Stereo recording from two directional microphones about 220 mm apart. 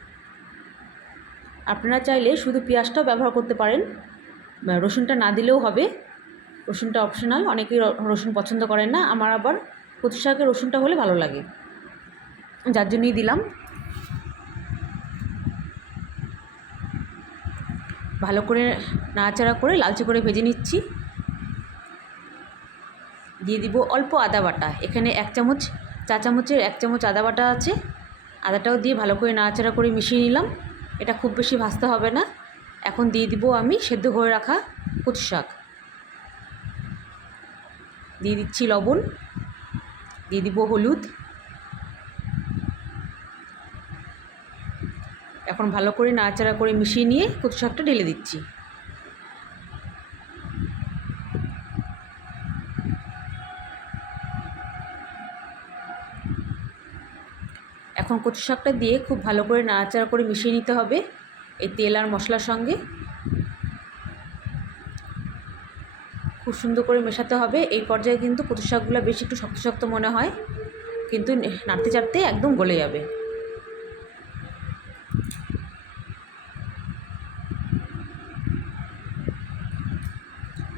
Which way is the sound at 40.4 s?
20° right (ahead or behind).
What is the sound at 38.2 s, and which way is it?
A woman's voice, 20° right (ahead or behind).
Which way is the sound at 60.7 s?
20° right (ahead or behind).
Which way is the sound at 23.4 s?
20° right (ahead or behind).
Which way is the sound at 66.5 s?
20° right (ahead or behind).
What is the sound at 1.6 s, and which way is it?
Speech, 30° right (ahead or behind).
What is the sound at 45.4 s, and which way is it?
A woman's voice, 25° right (ahead or behind).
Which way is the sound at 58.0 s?
20° right (ahead or behind).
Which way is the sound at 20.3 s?
20° right (ahead or behind).